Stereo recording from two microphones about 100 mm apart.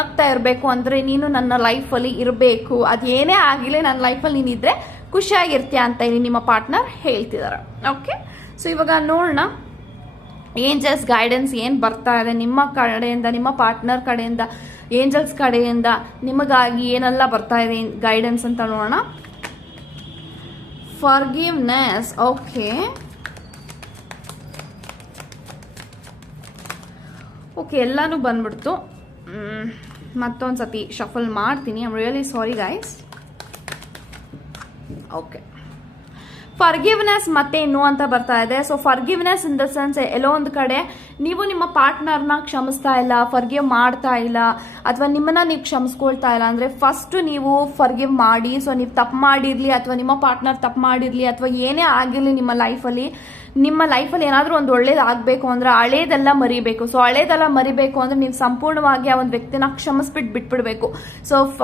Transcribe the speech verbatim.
ಆಗ್ತಾ ಇರಬೇಕು ಅಂದ್ರೆ ನೀನು ನನ್ನ ಲೈಫಲ್ಲಿ ಇರಬೇಕು, ಅದೇನೇ ಆಗಿಲ್ಲ ನನ್ನ ಲೈಫಲ್ಲಿ ನೀನಿದ್ರೆ ಖುಷಿಯಾಗಿರ್ತೀಯ ಅಂತ ಇಲ್ಲಿ ನಿಮ್ಮ ಪಾರ್ಟ್ನರ್ ಹೇಳ್ತಿದ್ದಾರೆ. ಓಕೆ, ಸೊ ಇವಾಗ ನೋಡೋಣ ಏಂಜಲ್ಸ್ ಗೈಡೆನ್ಸ್ ಏನು ಬರ್ತಾ ಇದೆ ನಿಮ್ಮ ಕಡೆಯಿಂದ, ನಿಮ್ಮ ಪಾರ್ಟ್ನರ್ ಕಡೆಯಿಂದ, ಏಂಜಲ್ಸ್ ಕಡೆಯಿಂದ ನಿಮಗಾಗಿ ಏನೆಲ್ಲ ಬರ್ತಾ ಇದೆ ಗೈಡೆನ್ಸ್ ಅಂತ ನೋಡೋಣ. ಫಾರ್ಗಿವ್ನೆಸ್, ಓಕೆ ಓಕೆ ಎಲ್ಲಾನು ಬಂದ್ಬಿಡ್ತು. ಮತ್ತೊಂದು ಸತಿ ಶಫಲ್ ಮಾಡ್ತೀನಿ. I am really sorry guys. Okay, forgiveness ಮತ್ತೆ ನೋ ಅಂತ ಬರ್ತಾ ಇದೆ. So forgiveness in the sense ಎಲ್ಲೋ ಒಂದು ಕಡೆ ನೀವು ನಿಮ್ಮ ಪಾರ್ಟ್ನರ್ನ ಕ್ಷಮಿಸ್ತಾ ಇಲ್ಲ, ಫರ್ಗಿವ್ ಮಾಡ್ತಾ ಇಲ್ಲ, ಅಥವಾ ನಿಮ್ಮನ್ನ ನೀವು ಕ್ಷಮಿಸ್ಕೊಳ್ತಾ ಇಲ್ಲ ಅಂದ್ರೆ ಫಸ್ಟ್ ನೀವು ಫರ್ಗಿವ್ ಮಾಡಿ. ಸೊ ನೀವು ತಪ್ಪು ಮಾಡಿರ್ಲಿ ಅಥವಾ ನಿಮ್ಮ ಪಾರ್ಟ್ನರ್ ತಪ್ಪು ಮಾಡಿರ್ಲಿ ಅಥವಾ ಏನೇ ಆಗಿರ್ಲಿ ನಿಮ್ಮ ಲೈಫಲ್ಲಿ, ನಿಮ್ಮ ಲೈಫಲ್ಲಿ ಏನಾದರೂ ಒಂದು ಒಳ್ಳೇದು ಆಗಬೇಕು ಅಂದ್ರೆ ಹಳೇದೆಲ್ಲ ಮರಿಬೇಕು. ಸೊ ಹಳೇದೆಲ್ಲ ಮರಿಬೇಕು ಅಂದ್ರೆ ನೀವು ಸಂಪೂರ್ಣವಾಗಿ ಆ ಒಂದು ವ್ಯಕ್ತಿನ ಕ್ಷಮಿಸ್ಬಿಟ್ಟು ಬಿಟ್ಬಿಡ್ಬೇಕು. ಸೊ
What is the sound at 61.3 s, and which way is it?
A woman's voice, 25° left (ahead or behind).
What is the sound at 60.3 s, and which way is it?
A woman's voice, 10° left (ahead or behind).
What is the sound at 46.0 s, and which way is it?
A woman's voice, 40° left (ahead or behind).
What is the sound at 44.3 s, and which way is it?
A woman's voice, 25° left (ahead or behind).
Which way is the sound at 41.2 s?
15° left (ahead or behind).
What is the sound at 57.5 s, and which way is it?
A woman's voice, 40° left (ahead or behind).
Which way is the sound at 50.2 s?
90° left.